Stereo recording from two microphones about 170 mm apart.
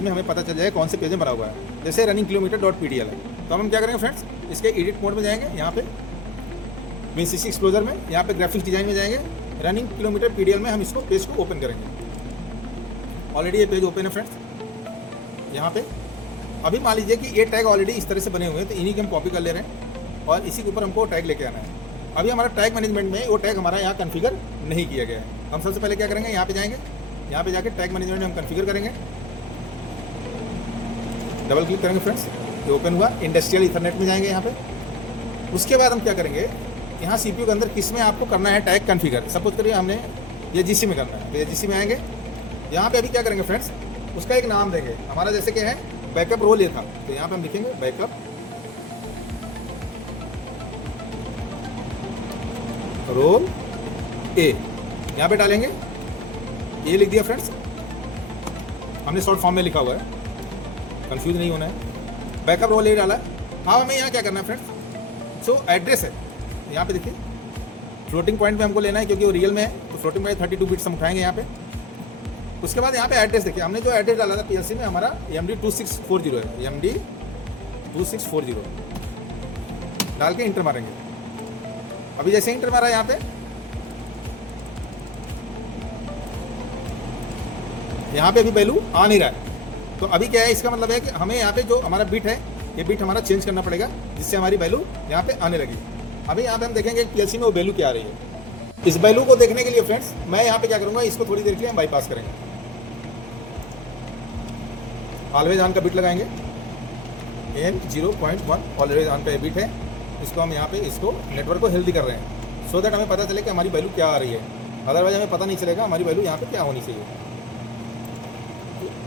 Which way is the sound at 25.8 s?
65° left (ahead or behind).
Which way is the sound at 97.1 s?
45° left (ahead or behind).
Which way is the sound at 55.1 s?
60° left (ahead or behind).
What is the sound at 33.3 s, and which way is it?
Speech, 55° left (ahead or behind).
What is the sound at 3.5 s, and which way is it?
A man's voice, 70° left (ahead or behind).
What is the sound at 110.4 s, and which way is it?
Speech, 55° left (ahead or behind).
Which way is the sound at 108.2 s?
70° left (ahead or behind).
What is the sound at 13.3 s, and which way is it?
Speech, 60° left (ahead or behind).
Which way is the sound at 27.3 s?
55° left (ahead or behind).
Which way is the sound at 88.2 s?
60° left (ahead or behind).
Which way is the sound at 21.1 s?
65° left (ahead or behind).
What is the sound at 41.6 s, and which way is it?
Speech, 55° left (ahead or behind).